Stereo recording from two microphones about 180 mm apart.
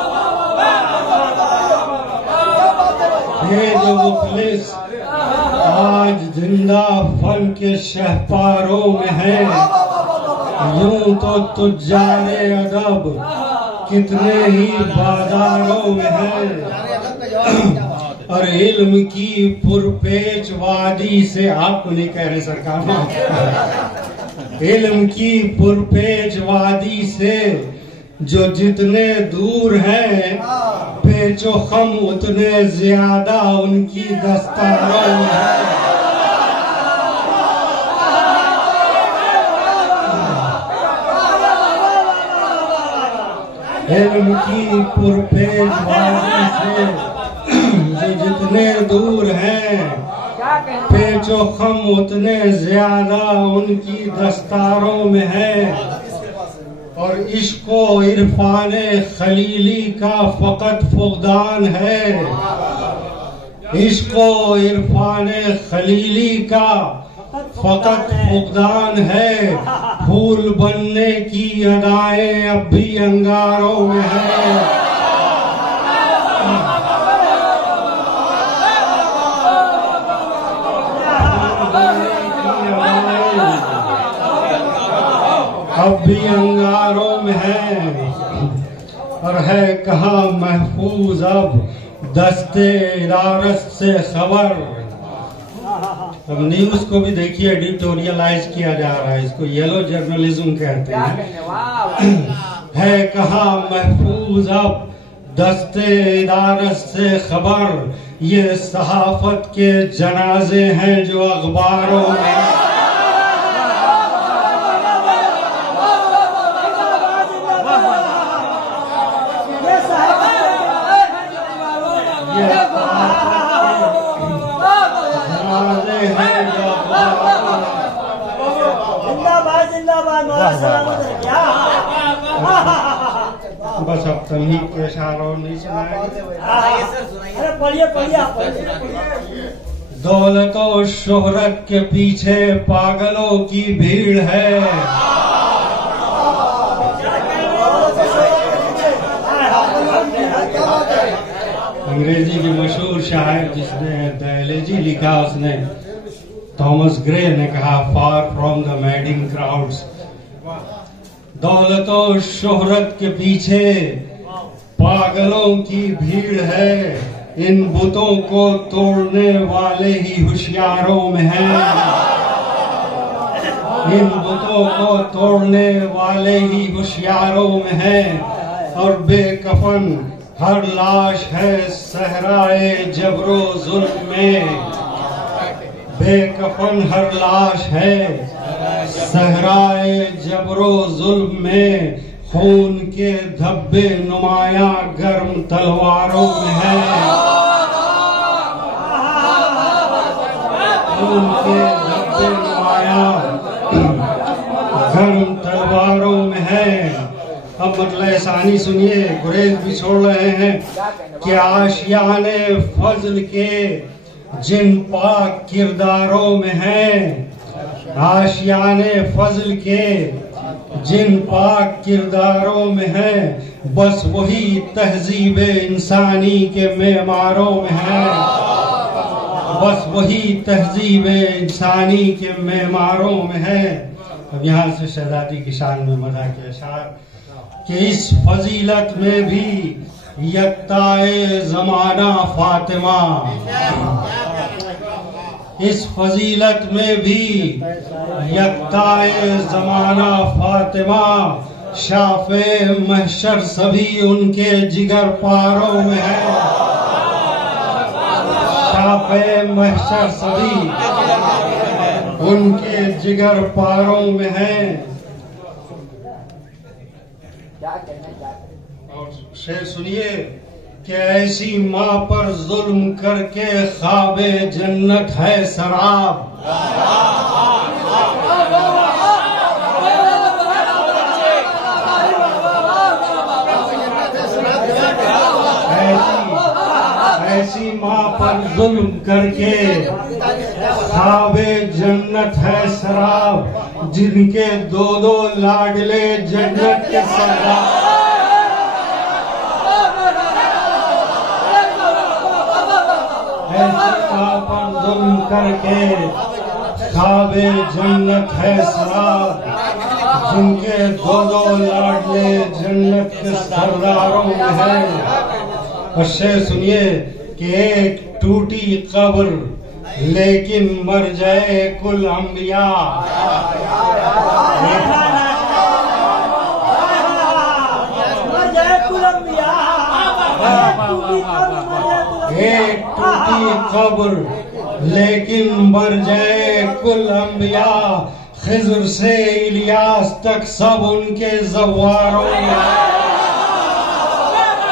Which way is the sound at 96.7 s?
30° left (ahead or behind).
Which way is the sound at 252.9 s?
30° left (ahead or behind).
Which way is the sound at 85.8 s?
30° left (ahead or behind).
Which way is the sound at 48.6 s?
30° left (ahead or behind).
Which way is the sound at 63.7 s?
30° left (ahead or behind).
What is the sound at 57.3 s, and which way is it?
A man's voice, 30° left (ahead or behind).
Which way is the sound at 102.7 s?
30° left (ahead or behind).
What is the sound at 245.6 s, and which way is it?
Speech, 30° left (ahead or behind).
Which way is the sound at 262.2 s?
30° left (ahead or behind).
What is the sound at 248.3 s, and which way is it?
Speech, 30° left (ahead or behind).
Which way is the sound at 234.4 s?
30° left (ahead or behind).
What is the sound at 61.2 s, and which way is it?
A man's voice, 30° left (ahead or behind).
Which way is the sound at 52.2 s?
30° left (ahead or behind).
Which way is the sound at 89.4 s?
30° left (ahead or behind).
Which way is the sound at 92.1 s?
30° left (ahead or behind).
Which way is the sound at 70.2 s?
30° left (ahead or behind).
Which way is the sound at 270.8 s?
30° left (ahead or behind).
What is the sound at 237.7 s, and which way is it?
Speech, 30° left (ahead or behind).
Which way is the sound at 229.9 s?
30° left (ahead or behind).